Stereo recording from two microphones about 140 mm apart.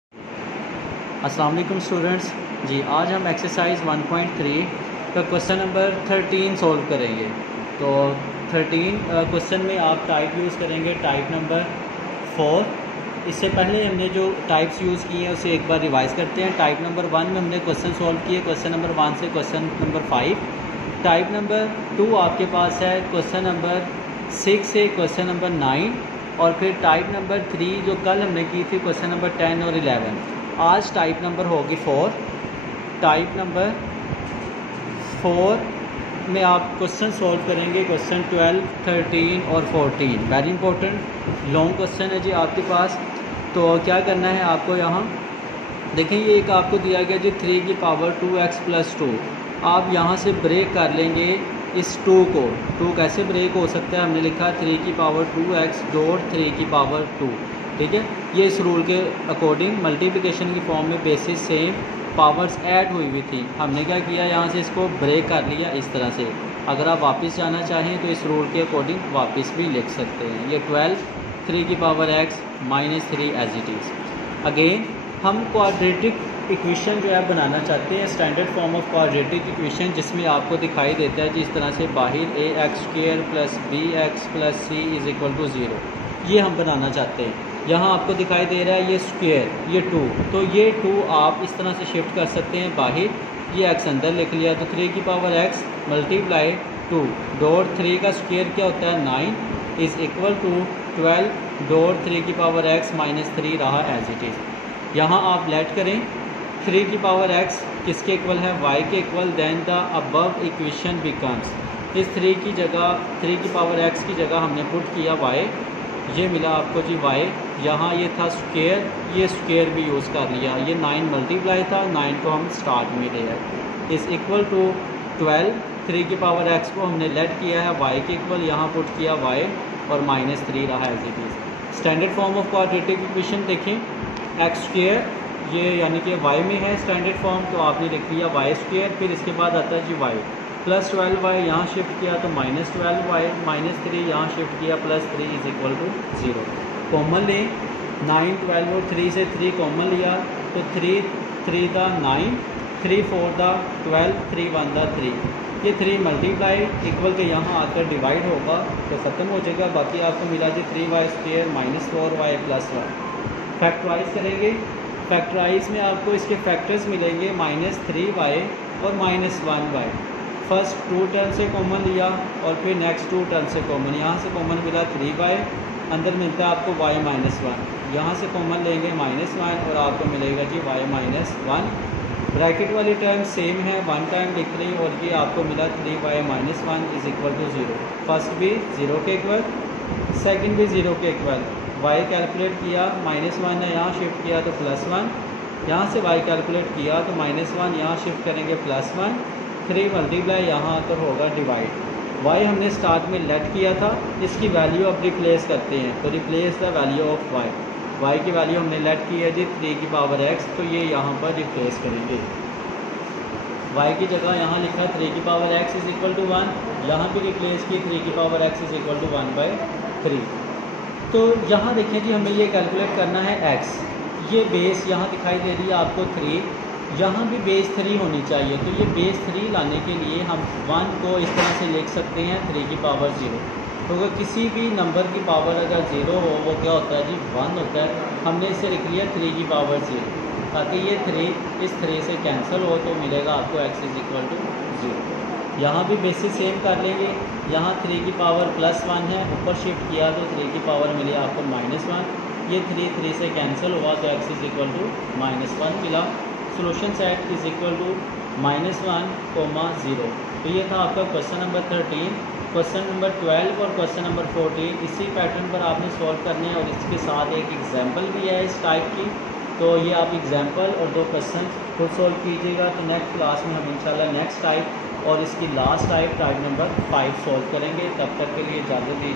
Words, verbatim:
अस्सलाम वालेकुम स्टूडेंट्स जी, आज हम एक्सरसाइज वन पॉइंट थ्री का क्वेश्चन नंबर थर्टीन सॉल्व करेंगे। तो थर्टीन क्वेश्चन में आप टाइप यूज़ करेंगे टाइप नंबर फोर। इससे पहले हमने जो टाइप्स यूज़ किए हैं उसे एक बार रिवाइज़ करते हैं। टाइप नंबर वन में हमने क्वेश्चन सॉल्व किए, क्वेश्चन नंबर वन से question number five. Type number two आपके पास है क्वेश्चन नंबर सिक्स से क्वेश्चन नंबर नाइन, और फिर टाइप नंबर थ्री जो कल हमने की थी क्वेश्चन नंबर टेन और इलेवन। आज टाइप नंबर होगी फोर। टाइप नंबर फोर में आप क्वेश्चन सॉल्व करेंगे क्वेश्चन ट्वेल्व, थर्टीन और fourteen. Very important long question है जी आपके पास। तो क्या करना है आपको, यहाँ देखें ये एक आपको दिया गया जी थ्री की power to x plus two. आप यहाँ से ब्रेक कर लेंगे इस टू को। टू कैसे ब्रेक हो सकता है, हमने लिखा थ्री की power to x dot three की पावर टू, ठीक है। ये इस रूल के अकॉर्डिंग मल्टीप्लिकेशन की फॉर्म में बेसिस सेम पावर्स ऐड हुई हुई थी। हमने क्या किया, यहाँ से इसको ब्रेक कर लिया इस तरह से। अगर आप वापस जाना चाहें तो इस रूल के अकॉर्डिंग वापस भी लिख सकते हैं। ये ट्वेल्व थ्री की power x minus three as it is. Again हम क्वाड्रेटिक इक्वेशन जो है बनाना चाहते हैं, standard form of quadratic equation, जिसमें आपको दिखाई देता है जिस तरह से बाहर ए x square plus B x plus C is equal to zero. ये हम बनाना चाहते हैं। यहाँ आपको दिखाई दे रहा है ये स्क्वायर, ये टू, तो ये टू आप इस तरह से शिफ्ट कर सकते हैं बाहर। ये एक्स अंदर लिख लिया, तो थ्री की power x multiply two dot three का स्क्वायर क्या होता है nine is equal to twelve dot three की पावर एक्स माइनस थ्री रहा एज इट इज़। यहाँ आप लेट करें थ्री की पावर एक्स किसके इक्वल है, वाई के equal. Then the above equation becomes, इस थ्री की जगह थ्री की पावर एक्स की जगह हमने पुट किया वाई, ये मिला आपको जी वाई। यहाँ ये था स्क्वायर, ये स्क्वायर भी यूज़ कर लिया। ये नाइन मल्टीप्लाई था, नाइन को हम स्टार्ट में ले आए is equal to twelve. Three की पावर एक्स को हमने लेट किया है वाई के इक्वल, यहाँ पुट किया वाई और माइनस थ्री रहा as it is. Standard form of quadratic equation देखें, एक्स स्क्वायर ये यानी कि वाई में है स्टैंडर्ड फॉर्म, तो आपने लिख लिया वाई स्क्वायर। फिर इसके बाद आता है जी वाई प्लस ट्वेल्व वाई, यहाँ शिफ्ट किया तो minus twelve Y minus three, यहाँ शिफ्ट किया plus three is equal to zero. Common लें, नाइन ट्वेल्व और थ्री से थ्री कॉमन लिया तो three three the nine, three four the twelve, three one the three. ये थ्री मल्टीप्लाई इक्वल के यहाँ आकर डिवाइड होगा तो ख़त्म हो जाएगा। बाकी आपको मिला जी three Y square minus four Y plus Y. Factorise करेंगे, फैक्टराइज में आपको इसके फैक्टर्स मिलेंगे माइनस थ्री वाई और minus one Y. First to term से कॉमन लिया और फिर नेक्स्ट टू टर्म से कॉमन, यहाँ से कॉमन मिला थ्री वाई, अंदर मिलता है आपको वाई माइनस वन। यहाँ से कॉमन लेंगे माइनस वन और आपको मिलेगा जी वाई माइनस वन। ब्रैकेट वाली टर्म सेम है, वन टाइम लिख रही और ये आपको मिला three Y minus one is equal to zero. First भी ज़ीरो के इक्वल, सेकेंड भी ज़ीरो के इक्वल। वाई कैलकुलेट किया, माइनस वन है यहाँ शिफ्ट किया तो प्लस वन, यहाँ से वाई कैलकुलेट किया तो माइनस वन, यहाँ शिफ्ट करेंगे प्लस वन। थ्री मल्टीप्लाई यहाँ आकर होगा डिवाइड। वाई हमने स्टार्ट में लेट किया था, इसकी वैल्यू अब रिप्लेस करते हैं तो replace the value of Y. Y की वैल्यू हमने लेट की है जी थ्री की पावर एक्स, तो ये यहाँ पर रिप्लेस करेंगे। वाई की जगह यहाँ लिखा थ्री की power x is equal to one, यहाँ भी रिप्लेस की थ्री की power x is equal to one by three. तो यहाँ देखें जी हमें ये कैलकुलेट करना है एक्स। ये बेस यहाँ दिखाई दे रही है आपको थ्री, यहाँ भी बेस थ्री होनी चाहिए। तो ये बेस थ्री लाने के लिए हम वन को इस तरह से लिख सकते हैं थ्री की पावर ज़ीरो। तो अगर किसी भी नंबर की पावर अगर ज़ीरो हो वो क्या होता है जी वन होता है। हमने इसे लिख लिया थ्री की पावर ज़ीरो ताकि ये थ्री इस थ्री से कैंसिल हो, तो मिलेगा आपको x is equal to zero. यहाँ भी बेसिस सेम कर लेंगे, यहाँ थ्री की पावर प्लस वन है, ऊपर शिफ्ट किया तो थ्री की पावर मिली आपको माइनस वन। ये थ्री थ्री से कैंसिल हुआ तो x is equal to minus one मिला। Solution set is equal to minus one comma zero. तो ये था आपका question number thirteen. Question number twelve और क्वेश्चन नंबर फोर्टीन इसी पैटर्न पर आपने सॉल्व करने हैं और इसके साथ एक एग्जाम्पल भी है इस टाइप की। तो ये आप एग्जाम्पल और दो क्वेश्चन खुद सॉल्व कीजिएगा। तो नेक्स्ट क्लास में हम इंशाल्लाह नेक्स्ट टाइप और इसकी last type type number five solve करेंगे। तब तक के लिए इजाज़त दीजिए।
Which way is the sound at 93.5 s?
40° left (ahead or behind).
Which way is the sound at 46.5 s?
35° left (ahead or behind).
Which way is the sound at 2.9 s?
30° left (ahead or behind).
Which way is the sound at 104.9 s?
50° left (ahead or behind).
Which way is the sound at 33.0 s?
35° left (ahead or behind).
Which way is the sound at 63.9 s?
35° left (ahead or behind).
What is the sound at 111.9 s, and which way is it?
Speech, 45° left (ahead or behind).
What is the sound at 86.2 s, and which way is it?
A man's voice, 55° left (ahead or behind).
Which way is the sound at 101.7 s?
40° left (ahead or behind).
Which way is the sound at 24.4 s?
45° left (ahead or behind).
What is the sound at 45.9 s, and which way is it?
Speech, 35° left (ahead or behind).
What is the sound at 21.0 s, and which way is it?
Speech, 45° left (ahead or behind).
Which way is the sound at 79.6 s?
45° left (ahead or behind).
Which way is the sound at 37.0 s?
65° left (ahead or behind).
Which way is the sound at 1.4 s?
35° left (ahead or behind).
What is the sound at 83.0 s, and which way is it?
Speech, 40° left (ahead or behind).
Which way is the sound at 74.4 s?
40° left (ahead or behind).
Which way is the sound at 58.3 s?
35° left (ahead or behind).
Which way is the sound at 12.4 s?
55° left (ahead or behind).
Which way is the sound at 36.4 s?
40° left (ahead or behind).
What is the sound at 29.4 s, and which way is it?
Speech, 40° left (ahead or behind).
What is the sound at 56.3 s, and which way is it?
Speech, 35° left (ahead or behind).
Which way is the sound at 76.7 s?
65° left (ahead or behind).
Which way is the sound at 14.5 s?
50° left (ahead or behind).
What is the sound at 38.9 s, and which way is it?
Speech, 35° left (ahead or behind).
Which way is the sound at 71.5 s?
40° left (ahead or behind).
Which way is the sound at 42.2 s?
30° left (ahead or behind).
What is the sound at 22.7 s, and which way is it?
Speech, 40° left (ahead or behind).